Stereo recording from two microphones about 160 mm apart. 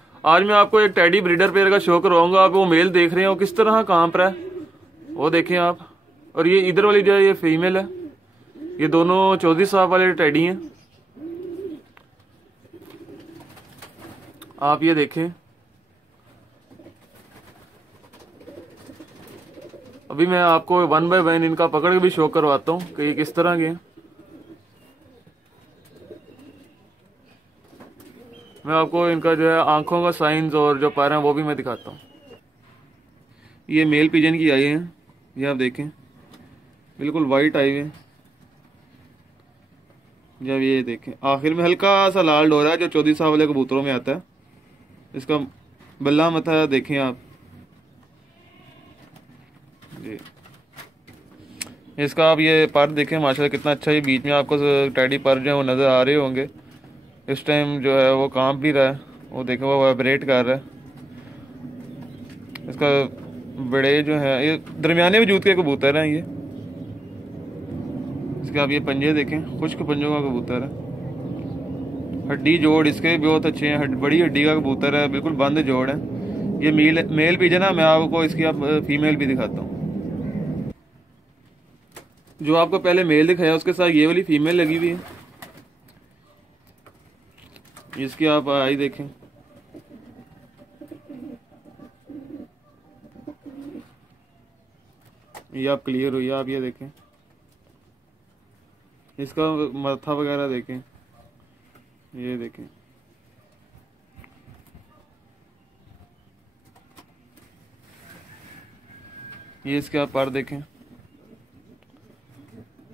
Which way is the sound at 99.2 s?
15° right (ahead or behind).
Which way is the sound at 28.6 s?
10° right (ahead or behind).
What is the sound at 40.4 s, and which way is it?
Speech, 10° right (ahead or behind).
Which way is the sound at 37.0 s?
10° right (ahead or behind).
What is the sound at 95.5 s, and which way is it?
Speech, 15° right (ahead or behind).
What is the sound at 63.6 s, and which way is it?
Speech, 10° right (ahead or behind).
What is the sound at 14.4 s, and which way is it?
Speech, 15° right (ahead or behind).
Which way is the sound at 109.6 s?
10° right (ahead or behind).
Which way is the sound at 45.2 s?
5° right (ahead or behind).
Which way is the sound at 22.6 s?
20° right (ahead or behind).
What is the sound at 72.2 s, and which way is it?
Speech, 10° right (ahead or behind).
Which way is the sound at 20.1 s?
20° right (ahead or behind).